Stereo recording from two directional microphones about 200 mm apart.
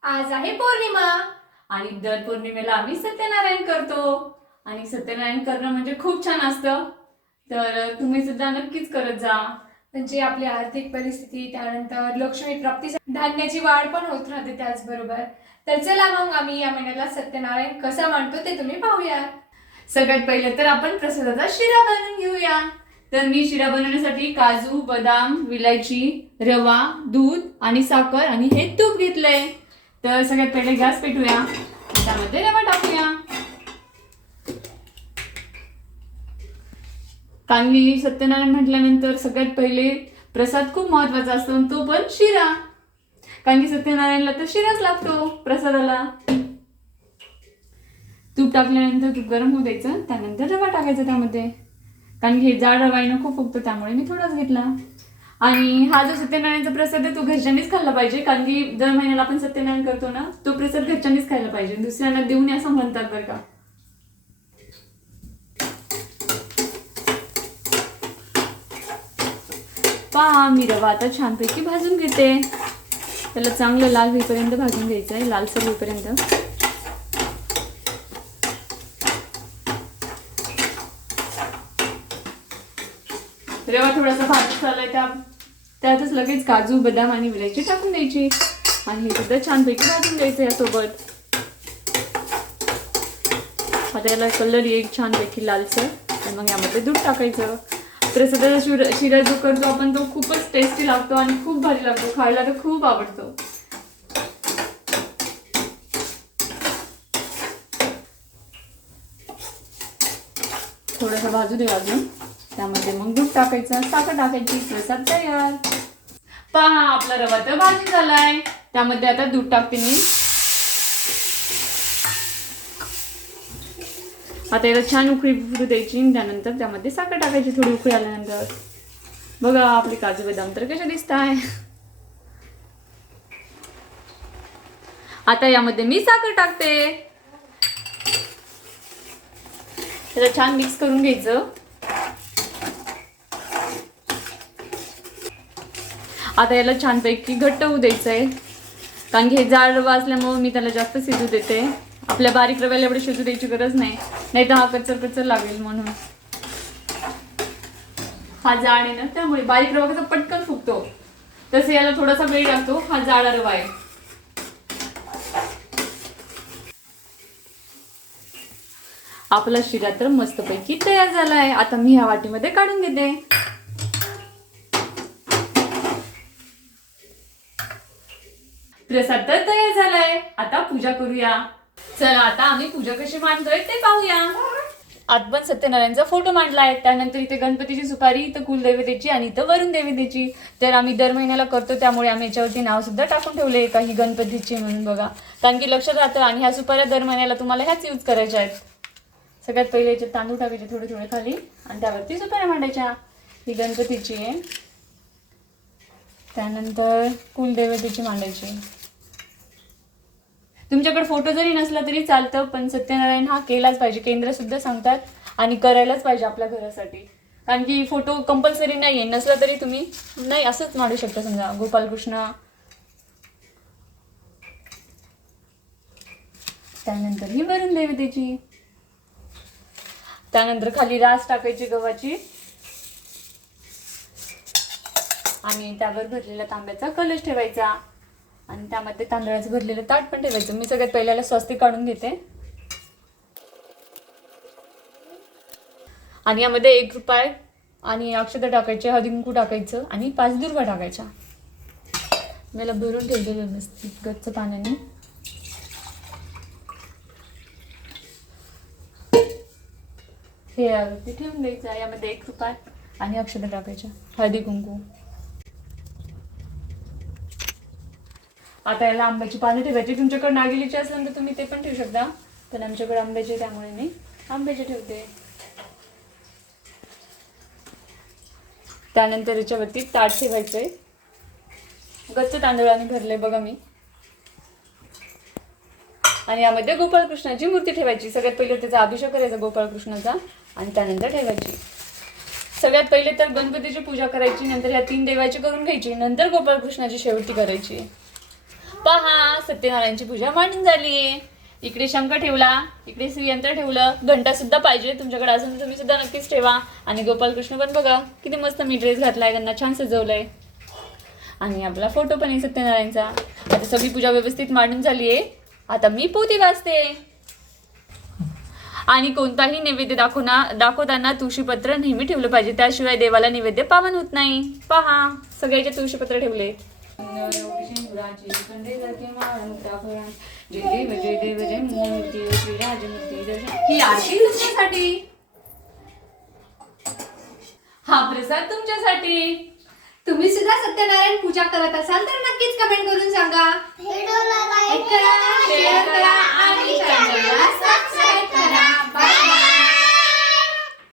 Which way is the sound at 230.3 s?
25° right (ahead or behind).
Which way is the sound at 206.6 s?
20° right (ahead or behind).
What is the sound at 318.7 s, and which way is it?
A woman's voice, 5° right (ahead or behind).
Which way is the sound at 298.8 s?
25° right (ahead or behind).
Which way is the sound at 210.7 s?
15° right (ahead or behind).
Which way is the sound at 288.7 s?
25° right (ahead or behind).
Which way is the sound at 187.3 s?
15° right (ahead or behind).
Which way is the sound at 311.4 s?
25° right (ahead or behind).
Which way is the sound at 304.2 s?
25° right (ahead or behind).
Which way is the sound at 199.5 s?
20° right (ahead or behind).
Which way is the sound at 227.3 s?
15° right (ahead or behind).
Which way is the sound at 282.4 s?
30° right (ahead or behind).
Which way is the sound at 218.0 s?
20° right (ahead or behind).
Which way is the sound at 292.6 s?
25° right (ahead or behind).